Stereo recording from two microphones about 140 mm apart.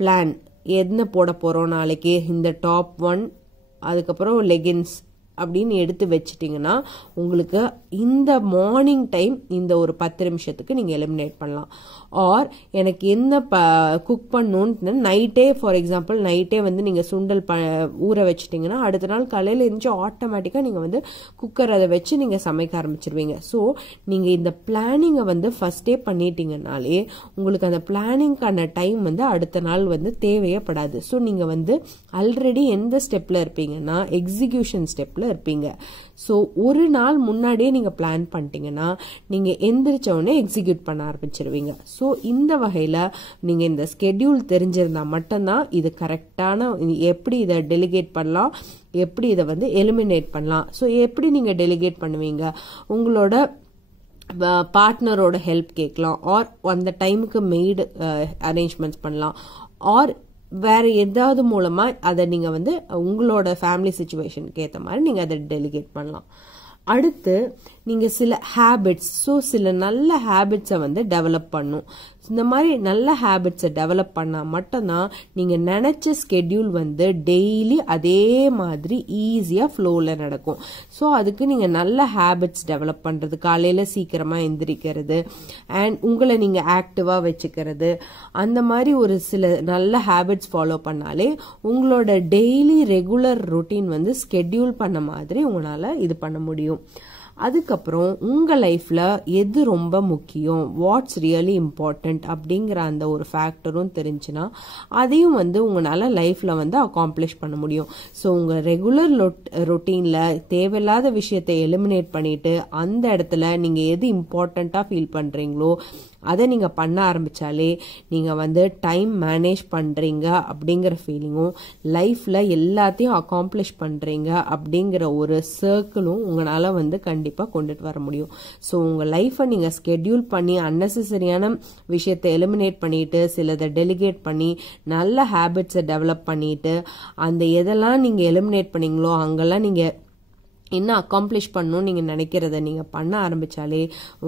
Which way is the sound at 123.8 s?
35° right (ahead or behind).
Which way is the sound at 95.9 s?
15° right (ahead or behind).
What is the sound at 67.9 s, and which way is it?
Speech, 30° right (ahead or behind).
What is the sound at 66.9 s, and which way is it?
Speech, 15° right (ahead or behind).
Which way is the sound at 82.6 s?
40° right (ahead or behind).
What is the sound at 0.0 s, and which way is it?
Speech, 40° right (ahead or behind).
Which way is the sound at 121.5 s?
30° right (ahead or behind).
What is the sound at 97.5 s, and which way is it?
A woman's voice, 25° right (ahead or behind).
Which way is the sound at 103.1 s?
40° right (ahead or behind).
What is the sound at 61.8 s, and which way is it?
Speech, 45° right (ahead or behind).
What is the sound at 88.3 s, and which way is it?
A woman's voice, 30° right (ahead or behind).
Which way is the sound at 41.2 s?
40° right (ahead or behind).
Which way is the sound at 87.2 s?
15° right (ahead or behind).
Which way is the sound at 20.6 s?
40° right (ahead or behind).